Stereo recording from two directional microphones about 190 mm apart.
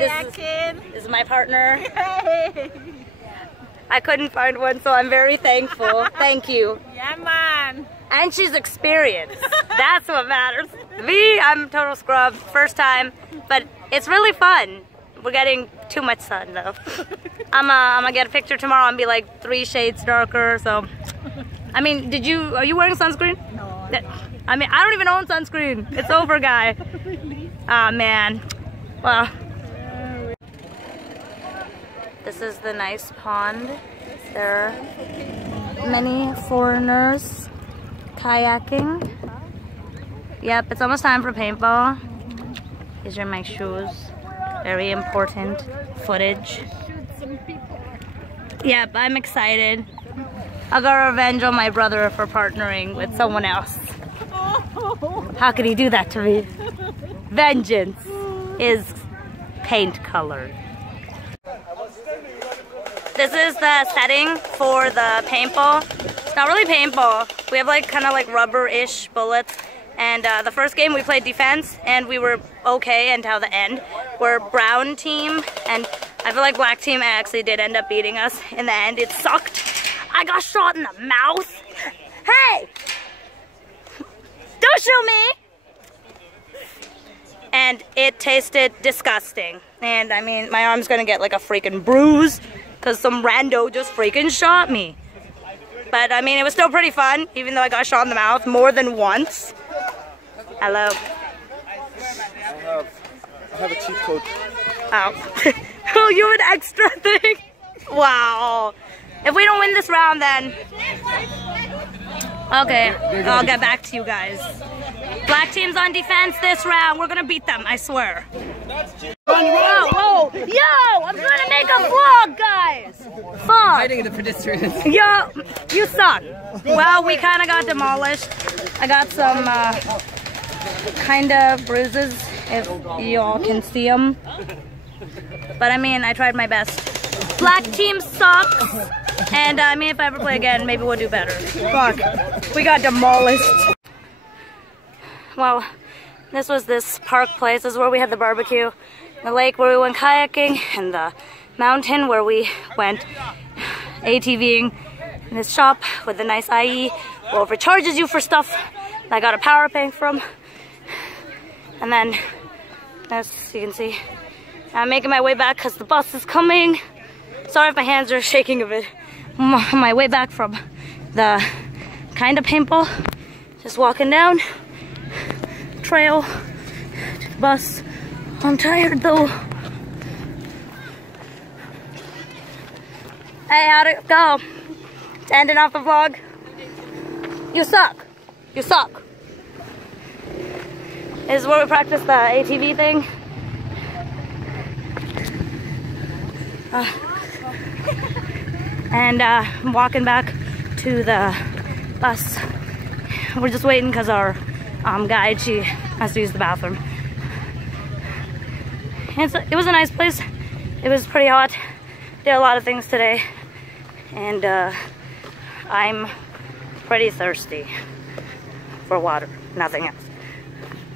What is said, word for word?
This is, this is my partner. Yay. I couldn't find one, so I'm very thankful. Thank you. Yeah, man. And she's experienced. That's what matters. Me, I'm total scrub, first time, but it's really fun. We're getting too much sun though. I'm uh, I'm gonna get a picture tomorrow and be like three shades darker. So, I mean, did you? Are you wearing sunscreen? No. I'm not. I mean, I don't even own sunscreen. It's over, guy. Ah, oh, man. Well. This is the nice pond. There are many foreigners kayaking. Yep, it's almost time for paintball. These are my shoes. Very important footage. Yep, I'm excited. I'll go revenge on my brother for partnering with someone else. How could he do that to me? Vengeance is paint colored. This is the setting for the paintball. It's not really paintball. We have like kind of like rubber-ish bullets. And uh, the first game we played defense and we were okay until the end. We're brown team and I feel like black team actually did end up beating us in the end. It sucked. I got shot in the mouth. Hey! Don't shoot me! And it tasted disgusting. And I mean, my arm's gonna get like a freaking bruise because some rando just freaking shot me. But I mean, it was still pretty fun, even though I got shot in the mouth more than once. Hello. I have, I have a cheat code. Oh. Oh, you have an extra thing? Wow. If we don't win this round, then... Okay, I'll get back to you guys. Black team's on defense this round. We're gonna beat them, I swear. Whoa, whoa. Yo, I'm gonna make a vlog, guys. Fuck. Hiding in the pedestrians. Yo, you suck. Well, we kind of got demolished. I got some uh, kind of bruises, if y'all can see them. But I mean, I tried my best. Black team sucks. And uh, I mean, if I ever play again, maybe we'll do better. Fuck. We got demolished. Well, this was this park place. This is where we had the barbecue. The lake where we went kayaking. And the mountain where we went ATVing. And this shop with the nice I E. Well, it recharges you for stuff that I got a power bank from. And then, as you can see, I'm making my way back because the bus is coming. Sorry if my hands are shaking a bit. I'm on my way back from the kind of paintball. Just walking down trail to the bus. I'm tired though. Hey, how'd it go? It's ending off the vlog. You suck. You suck. This is where we practice the A T V thing. Uh, and uh, I'm walking back to the bus. We're just waiting because our um, guide, she has to use the bathroom. It's a, it was a nice place. It was pretty hot. Did a lot of things today. And uh, I'm pretty thirsty for water, nothing else.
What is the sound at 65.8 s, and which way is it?
Machine gun, 25° left (ahead or behind).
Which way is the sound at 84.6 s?
5° left (ahead or behind).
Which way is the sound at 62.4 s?
10° left (ahead or behind).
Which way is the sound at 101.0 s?
40° left (ahead or behind).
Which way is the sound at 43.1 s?
5° left (ahead or behind).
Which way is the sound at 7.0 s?
10° left (ahead or behind).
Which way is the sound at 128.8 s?
10° right (ahead or behind).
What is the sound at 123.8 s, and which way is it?
Speech, 60° left (ahead or behind).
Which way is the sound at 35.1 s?
40° left (ahead or behind).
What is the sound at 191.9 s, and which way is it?
Speech, 15° right (ahead or behind).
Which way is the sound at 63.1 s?
Centre (ahead or behind).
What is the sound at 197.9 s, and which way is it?
Speech, 45° left (ahead or behind).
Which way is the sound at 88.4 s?
Centre (ahead or behind).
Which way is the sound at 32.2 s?
Centre (ahead or behind).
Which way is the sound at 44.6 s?
5° right (ahead or behind).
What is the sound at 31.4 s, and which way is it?
Vehicle, 50° left (ahead or behind).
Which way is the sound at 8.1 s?
15° right (ahead or behind).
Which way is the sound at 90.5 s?
Centre (ahead or behind).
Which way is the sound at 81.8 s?
10° left (ahead or behind).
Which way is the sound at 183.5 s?
10° left (ahead or behind).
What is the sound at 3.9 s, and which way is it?
A woman's voice, centre (ahead or behind).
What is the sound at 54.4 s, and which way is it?
Boat, 25° left (ahead or behind).